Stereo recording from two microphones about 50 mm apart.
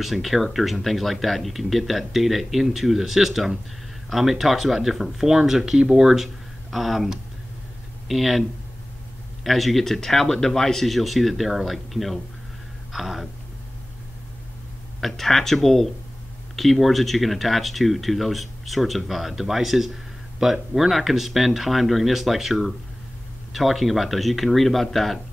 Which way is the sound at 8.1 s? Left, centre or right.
Centre.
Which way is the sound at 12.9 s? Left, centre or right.
Centre.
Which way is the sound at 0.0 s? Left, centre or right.
Centre.